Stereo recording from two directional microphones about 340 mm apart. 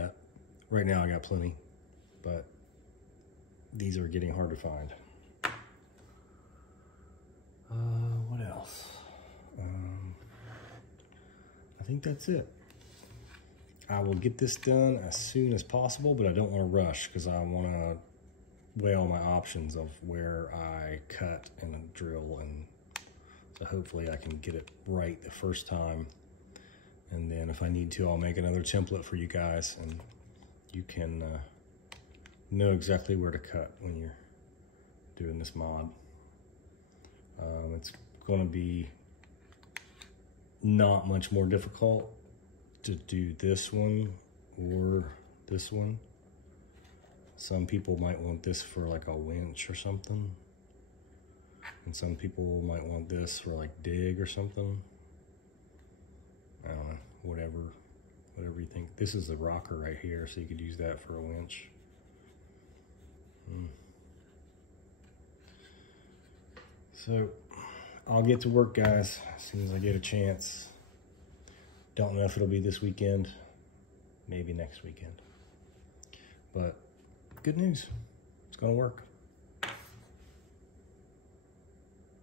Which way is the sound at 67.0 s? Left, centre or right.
Left.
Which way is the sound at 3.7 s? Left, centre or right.
Left.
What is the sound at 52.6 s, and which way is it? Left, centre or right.
Speech, left.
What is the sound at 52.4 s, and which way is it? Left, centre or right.
A man's voice, left.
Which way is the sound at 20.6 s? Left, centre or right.
Left.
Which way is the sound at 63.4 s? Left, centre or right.
Left.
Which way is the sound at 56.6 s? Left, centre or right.
Left.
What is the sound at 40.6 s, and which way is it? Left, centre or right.
Speech, left.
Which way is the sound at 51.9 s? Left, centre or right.
Left.